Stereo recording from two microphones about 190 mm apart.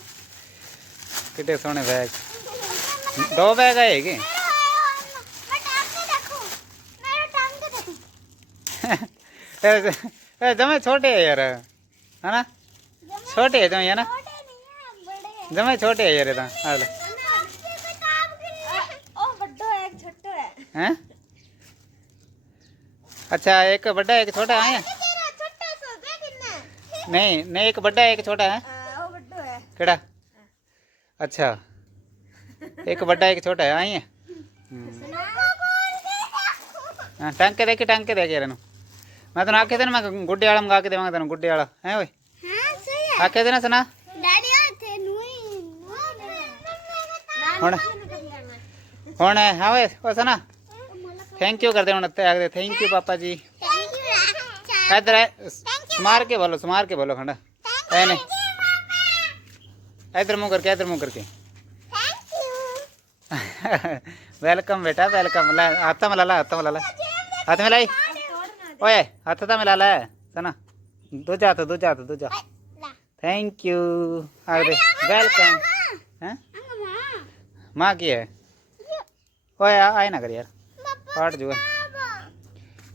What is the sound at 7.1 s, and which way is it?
Children playing, 15° right (ahead or behind).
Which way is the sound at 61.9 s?
5° left (ahead or behind).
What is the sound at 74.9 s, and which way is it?
Speech, centre (ahead or behind).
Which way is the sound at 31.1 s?
10° right (ahead or behind).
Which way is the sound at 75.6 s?
50° left (ahead or behind).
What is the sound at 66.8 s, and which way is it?
Children playing, 20° left (ahead or behind).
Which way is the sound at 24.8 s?
20° left (ahead or behind).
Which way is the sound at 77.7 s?
5° left (ahead or behind).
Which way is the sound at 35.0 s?
15° left (ahead or behind).